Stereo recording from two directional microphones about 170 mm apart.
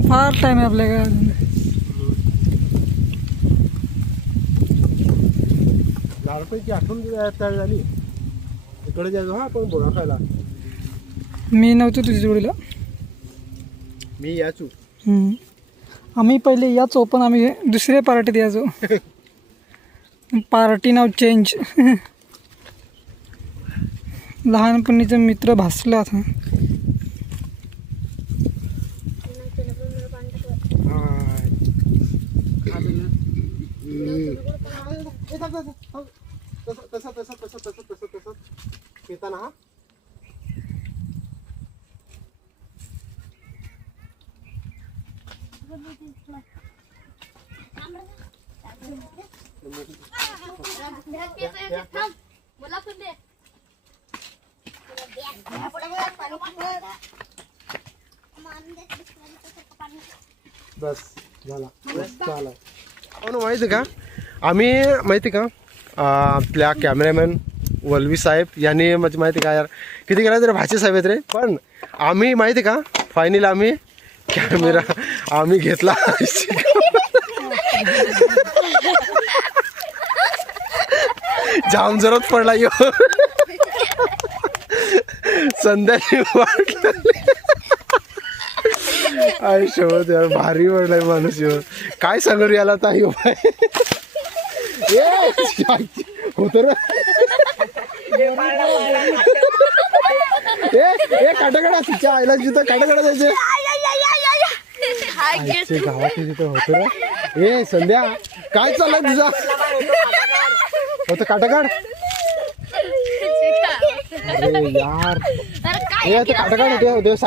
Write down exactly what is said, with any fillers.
फार टाइम आहे आपल्याकडे अजून. गारपैकी आठवण तयार झाली इकडे जायचो हा आपण बोरा खायला. मी नव्हतो तुझ्या जोडीला. मी याचो. आम्ही पहिले याचो पण आम्ही दुसऱ्या पार्टीत यायचो. पार्टी नाव चेंज. लहानपणीचा मित्र भासला आता. मला पण दे. बस झाला झाला. माहिती का आम्ही माहिती का आपल्या कॅमेरामॅन वल्वी साहेब यांनी म्हणजे माहिती का यार किती केला तरी भाचे साहेब आहेत रे. पण आम्ही माहिती का फायनली आम्ही कॅमेरा आम्ही घेतला. जाम जरूरत पडला यो. संध्याची आय शोध यार भारी पडलाय माणूस यो. काय सांगू याला आता यो होत रे. ए काटाकडा तिच्या आईला जिथं काटाकडा जायचे गावात तिथं होत रे. ए संध्या काय चाललंय तुझा होतं काटाकाड. अरे यार हे काटाकाड होते.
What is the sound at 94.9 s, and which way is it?
A man's voice, 30° right (ahead or behind).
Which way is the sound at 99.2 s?
35° right (ahead or behind).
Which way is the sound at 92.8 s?
30° right (ahead or behind).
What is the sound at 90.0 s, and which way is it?
Speech, 20° right (ahead or behind).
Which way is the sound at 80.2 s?
20° left (ahead or behind).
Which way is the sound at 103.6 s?
15° left (ahead or behind).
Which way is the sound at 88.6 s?
40° left (ahead or behind).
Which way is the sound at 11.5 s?
5° right (ahead or behind).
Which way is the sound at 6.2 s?
45° left (ahead or behind).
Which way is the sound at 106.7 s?
40° right (ahead or behind).